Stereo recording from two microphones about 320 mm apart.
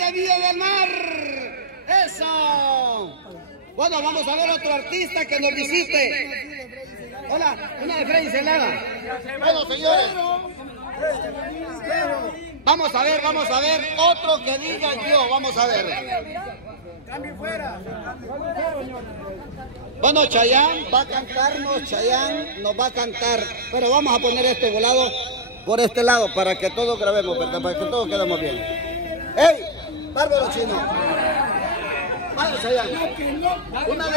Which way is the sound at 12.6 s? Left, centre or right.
Right.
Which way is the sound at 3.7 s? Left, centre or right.
Right.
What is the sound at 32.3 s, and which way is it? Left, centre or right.
A man's voice, centre.